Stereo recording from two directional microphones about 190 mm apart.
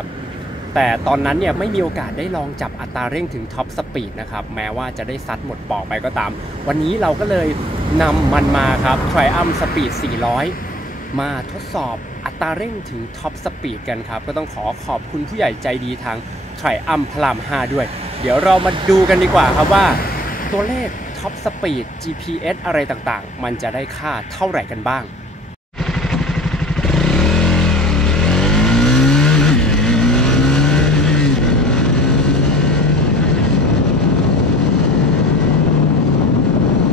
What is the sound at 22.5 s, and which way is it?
Speech, centre (ahead or behind).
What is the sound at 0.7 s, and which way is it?
Speech, centre (ahead or behind).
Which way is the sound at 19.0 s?
Centre (ahead or behind).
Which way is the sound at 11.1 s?
Centre (ahead or behind).